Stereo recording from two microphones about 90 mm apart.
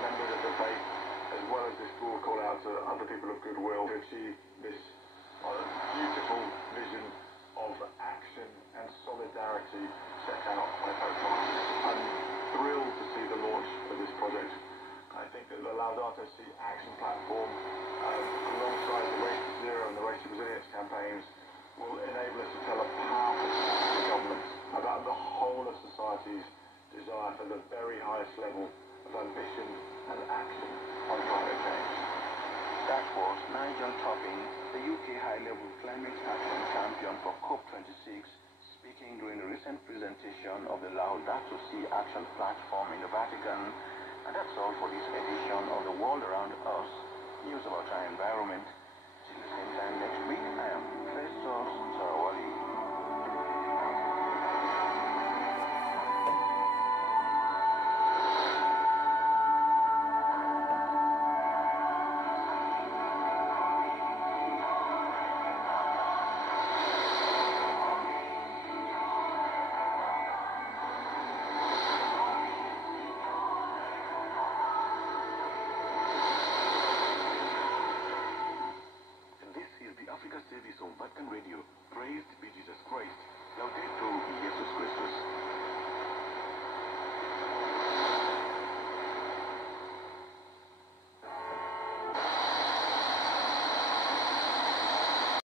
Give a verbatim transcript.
As well as this broad call out to other people of goodwill to achieve this uh, beautiful vision of action and solidarity set out by Pope Francis. I'm thrilled to see the launch of this project. I think that the Laudato Si action platform, um, alongside the Race to Zero and the Race to Resilience campaigns, will enable us to tell a powerful story to governments about the whole of society's desire for the very highest level of ambition and action on climate change. That was Nigel Topping, the U K high-level climate action champion for COP twenty-six, speaking during a recent presentation of the Laudato Si action platform in the Vatican. And that's all for this edition of The World Around Us, news about our environment. Till the same time next week, I am Festus Sarawali. Service on Vatican Radio. Praised be Jesus Christ. Laudetur Jesus Christus.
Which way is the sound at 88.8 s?
40° left (ahead or behind).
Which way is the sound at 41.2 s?
35° left (ahead or behind).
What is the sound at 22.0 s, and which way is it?
Speech, 35° left (ahead or behind).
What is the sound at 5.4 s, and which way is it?
Radio, 35° left (ahead or behind).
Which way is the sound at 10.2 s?
35° left (ahead or behind).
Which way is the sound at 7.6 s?
35° left (ahead or behind).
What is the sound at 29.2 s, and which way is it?
Speech, 35° left (ahead or behind).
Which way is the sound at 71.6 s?
40° left (ahead or behind).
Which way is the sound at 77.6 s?
45° left (ahead or behind).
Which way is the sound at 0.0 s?
40° left (ahead or behind).